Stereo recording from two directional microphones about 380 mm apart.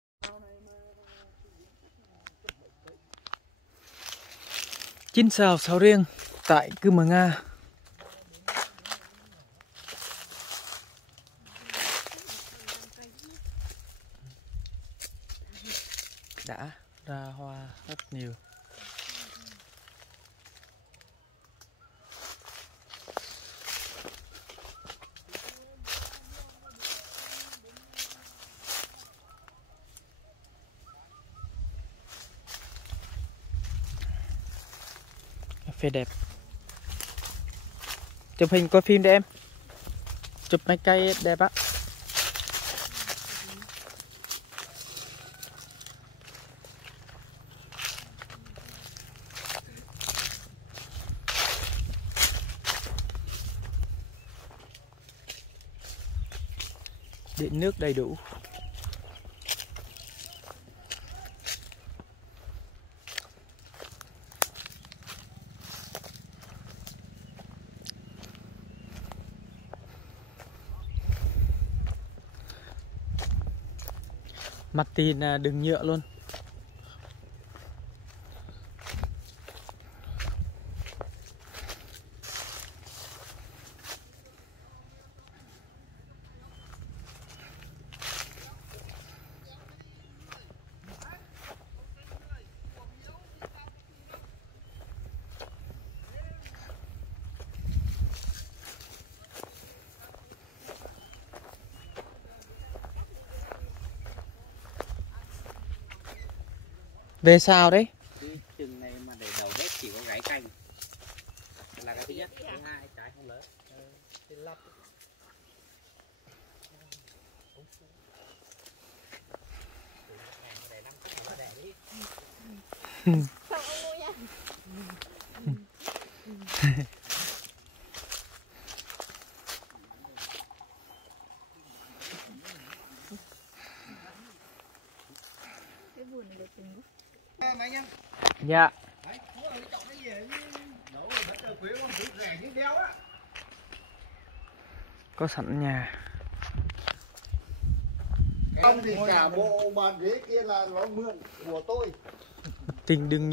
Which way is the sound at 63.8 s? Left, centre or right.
Centre.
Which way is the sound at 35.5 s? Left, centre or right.
Centre.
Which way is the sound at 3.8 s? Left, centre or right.
Centre.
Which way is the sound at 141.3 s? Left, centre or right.
Right.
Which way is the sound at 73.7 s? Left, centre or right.
Centre.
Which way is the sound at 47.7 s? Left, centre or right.
Centre.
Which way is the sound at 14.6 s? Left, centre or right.
Left.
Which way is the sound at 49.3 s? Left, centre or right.
Centre.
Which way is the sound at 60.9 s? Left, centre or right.
Left.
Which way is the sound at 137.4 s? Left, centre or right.
Right.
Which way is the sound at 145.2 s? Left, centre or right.
Centre.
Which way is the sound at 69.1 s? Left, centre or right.
Centre.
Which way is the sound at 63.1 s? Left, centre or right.
Centre.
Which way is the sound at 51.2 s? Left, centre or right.
Centre.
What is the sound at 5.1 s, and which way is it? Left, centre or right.
Speech, centre.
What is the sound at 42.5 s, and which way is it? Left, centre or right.
Rub, centre.